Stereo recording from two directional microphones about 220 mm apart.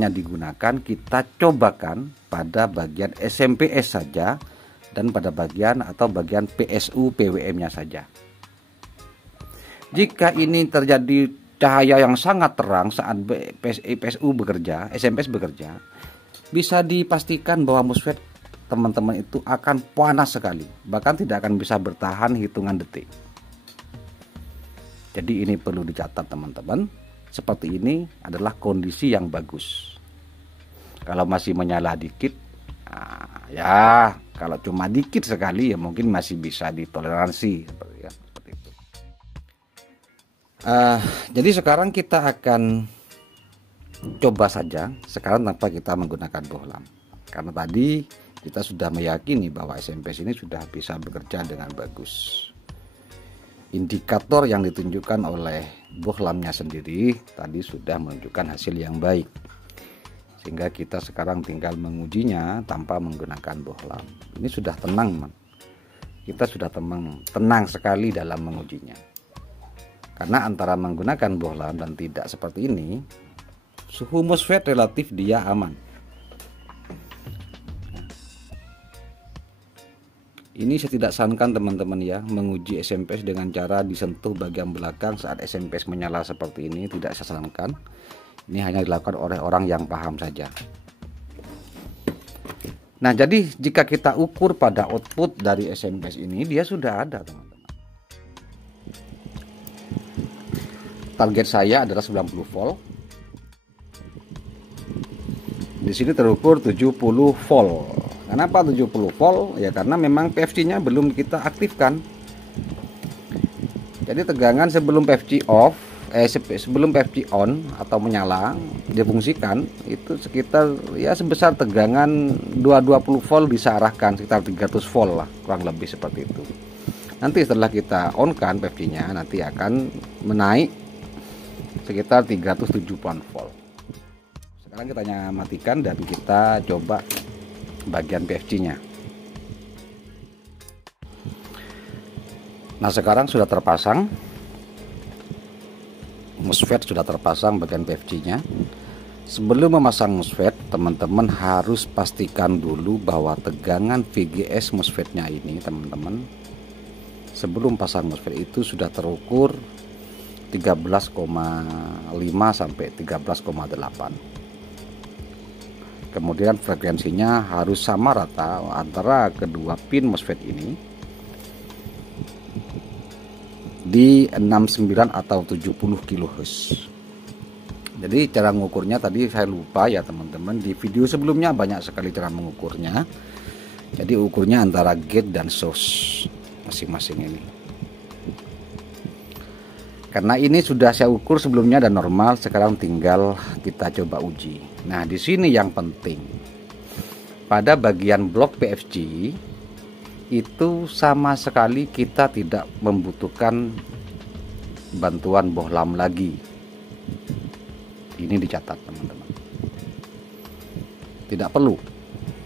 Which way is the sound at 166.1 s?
15° right (ahead or behind).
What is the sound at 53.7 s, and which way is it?
Speech, 15° right (ahead or behind).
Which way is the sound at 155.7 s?
5° right (ahead or behind).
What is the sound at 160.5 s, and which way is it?
Speech, 15° right (ahead or behind).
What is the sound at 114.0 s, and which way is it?
Speech, 15° right (ahead or behind).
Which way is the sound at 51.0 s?
15° right (ahead or behind).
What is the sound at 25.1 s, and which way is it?
Speech, 10° right (ahead or behind).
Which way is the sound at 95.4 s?
20° right (ahead or behind).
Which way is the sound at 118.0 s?
10° right (ahead or behind).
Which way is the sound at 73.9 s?
25° right (ahead or behind).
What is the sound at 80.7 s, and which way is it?
Speech, 30° right (ahead or behind).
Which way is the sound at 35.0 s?
5° right (ahead or behind).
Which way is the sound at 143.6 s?
5° right (ahead or behind).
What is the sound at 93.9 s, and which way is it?
Speech, 15° left (ahead or behind).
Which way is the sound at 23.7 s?
Centre (ahead or behind).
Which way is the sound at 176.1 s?
30° right (ahead or behind).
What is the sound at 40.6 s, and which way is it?
Speech, 20° right (ahead or behind).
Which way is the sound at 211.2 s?
20° right (ahead or behind).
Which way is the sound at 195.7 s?
15° right (ahead or behind).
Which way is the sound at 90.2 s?
20° right (ahead or behind).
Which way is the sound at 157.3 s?
15° right (ahead or behind).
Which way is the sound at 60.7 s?
Centre (ahead or behind).